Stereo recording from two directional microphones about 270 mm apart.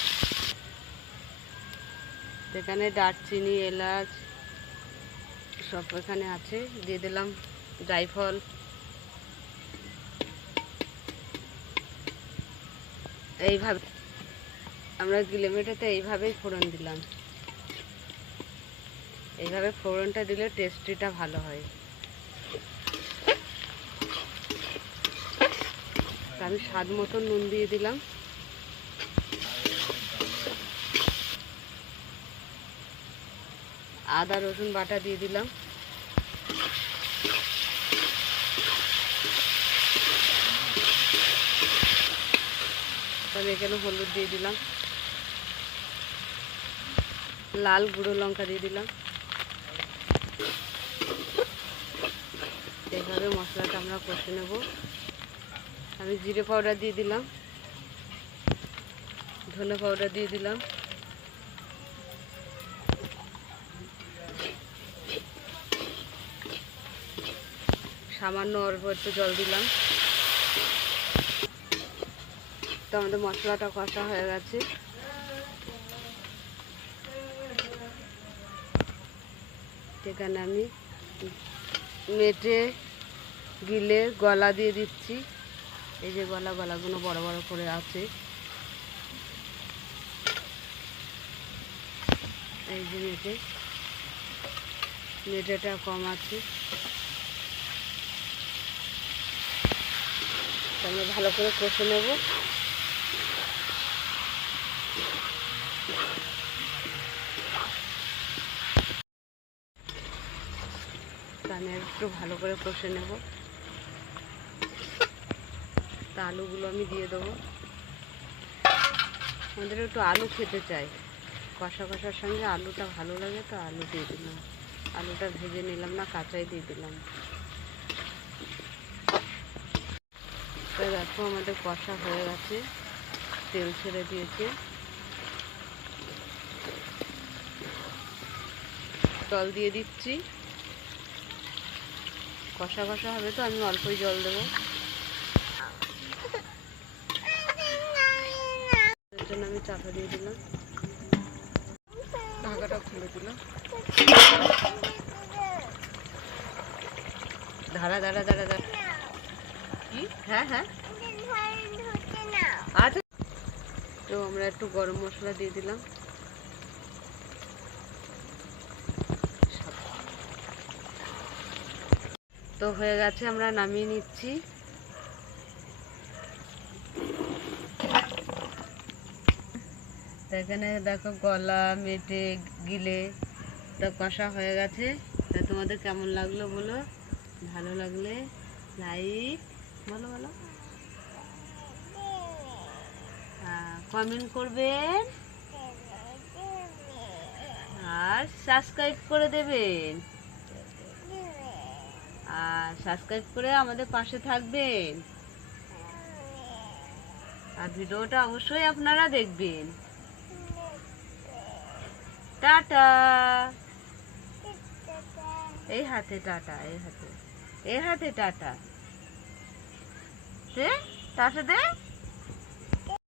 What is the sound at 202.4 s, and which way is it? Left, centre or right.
Speech, centre.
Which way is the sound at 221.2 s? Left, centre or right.
Centre.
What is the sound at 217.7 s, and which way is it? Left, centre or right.
Speech, centre.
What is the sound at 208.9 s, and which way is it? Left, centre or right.
A woman's voice, centre.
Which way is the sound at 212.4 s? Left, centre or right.
Centre.